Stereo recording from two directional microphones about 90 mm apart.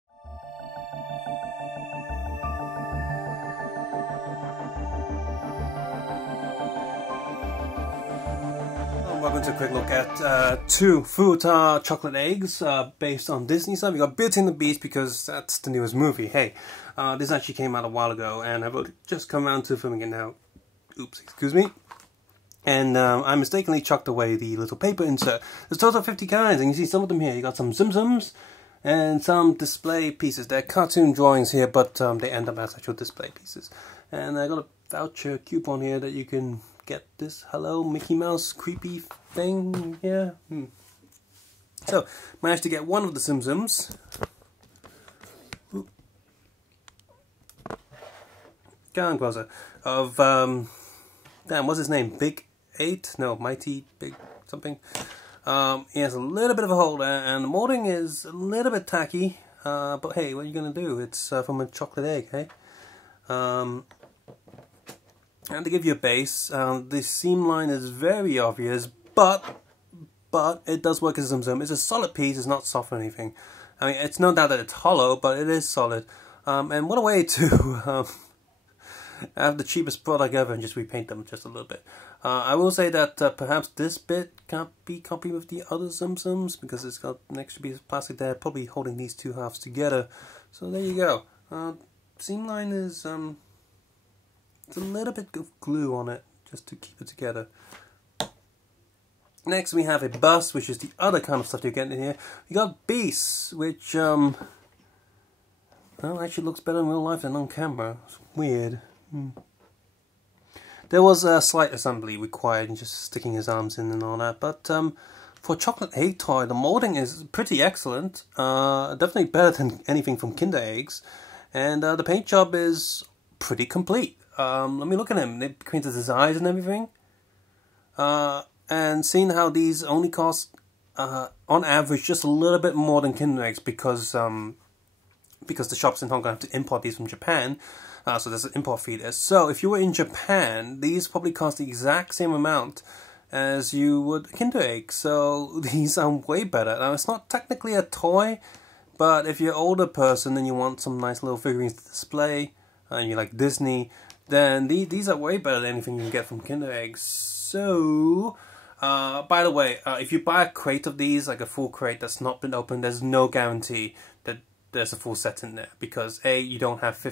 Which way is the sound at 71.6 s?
30° left (ahead or behind).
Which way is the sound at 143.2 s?
35° left (ahead or behind).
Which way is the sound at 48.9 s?
30° left (ahead or behind).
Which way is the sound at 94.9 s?
35° left (ahead or behind).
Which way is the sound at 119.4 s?
40° left (ahead or behind).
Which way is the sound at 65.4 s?
35° left (ahead or behind).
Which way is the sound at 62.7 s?
40° left (ahead or behind).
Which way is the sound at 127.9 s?
35° left (ahead or behind).